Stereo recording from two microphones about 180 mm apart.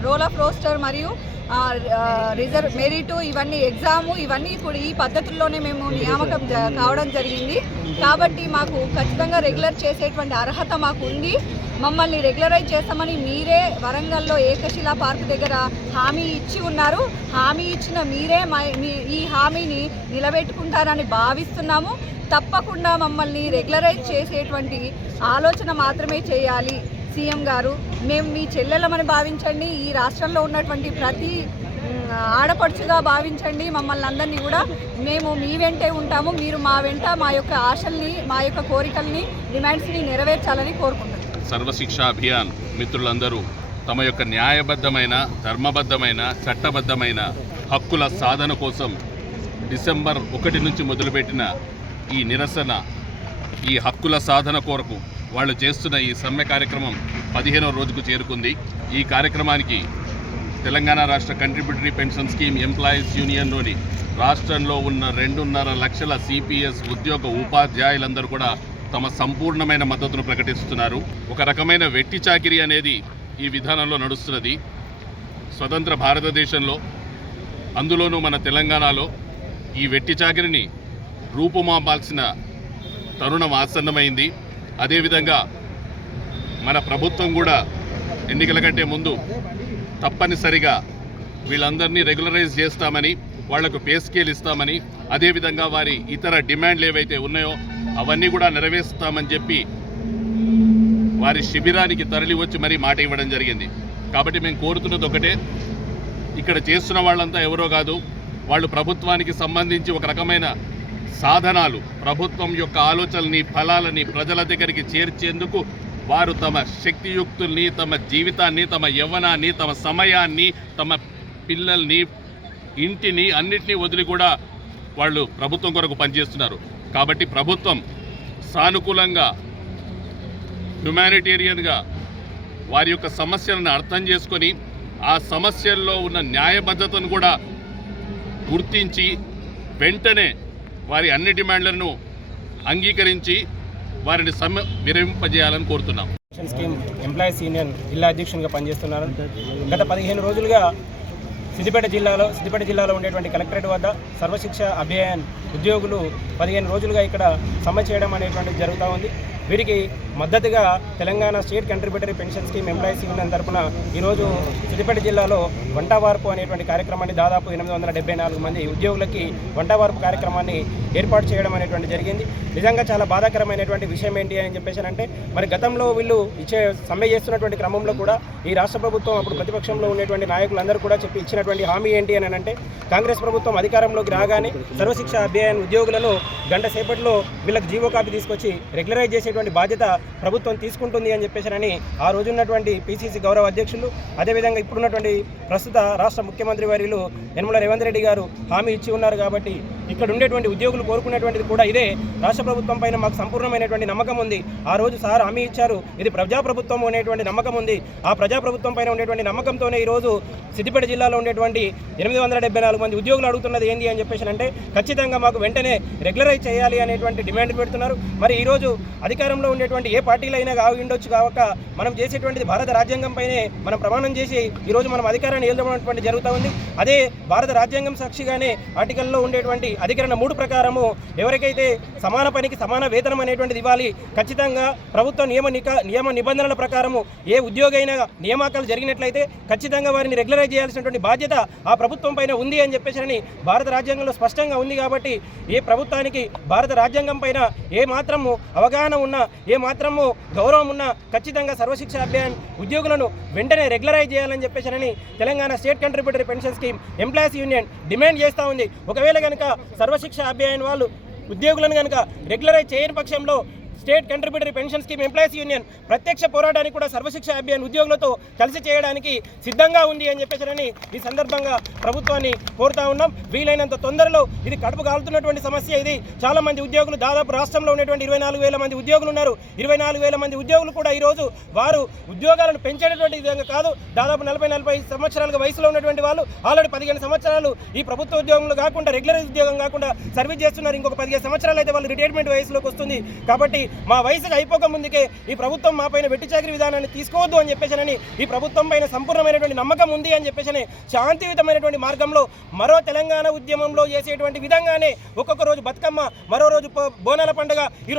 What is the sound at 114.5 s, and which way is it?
Speech, 70° right (ahead or behind).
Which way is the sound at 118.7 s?
20° right (ahead or behind).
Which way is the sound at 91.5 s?
90° right.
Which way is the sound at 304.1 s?
10° left (ahead or behind).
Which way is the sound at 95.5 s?
25° right (ahead or behind).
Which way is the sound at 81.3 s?
20° right (ahead or behind).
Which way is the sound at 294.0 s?
40° left (ahead or behind).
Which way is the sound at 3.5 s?
35° left (ahead or behind).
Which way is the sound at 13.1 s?
35° left (ahead or behind).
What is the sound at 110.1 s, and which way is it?
Speech, 90° right.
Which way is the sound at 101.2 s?
20° right (ahead or behind).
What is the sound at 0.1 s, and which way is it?
Speech, 10° left (ahead or behind).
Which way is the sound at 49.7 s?
5° right (ahead or behind).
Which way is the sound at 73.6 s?
20° right (ahead or behind).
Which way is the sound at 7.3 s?
35° left (ahead or behind).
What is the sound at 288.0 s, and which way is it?
A man's voice, 10° left (ahead or behind).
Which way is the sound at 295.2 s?
10° left (ahead or behind).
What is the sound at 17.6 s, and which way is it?
Speech, 35° left (ahead or behind).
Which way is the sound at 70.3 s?
5° right (ahead or behind).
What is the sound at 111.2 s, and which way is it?
Speech, 20° right (ahead or behind).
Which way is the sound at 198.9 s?
10° left (ahead or behind).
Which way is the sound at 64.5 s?
5° right (ahead or behind).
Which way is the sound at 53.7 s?
5° left (ahead or behind).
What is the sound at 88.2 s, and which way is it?
Speech, 90° right.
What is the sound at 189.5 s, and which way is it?
Speech, 10° left (ahead or behind).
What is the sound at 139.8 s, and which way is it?
Speech, 15° right (ahead or behind).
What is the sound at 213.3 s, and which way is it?
Speech, 5° left (ahead or behind).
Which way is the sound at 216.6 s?
10° left (ahead or behind).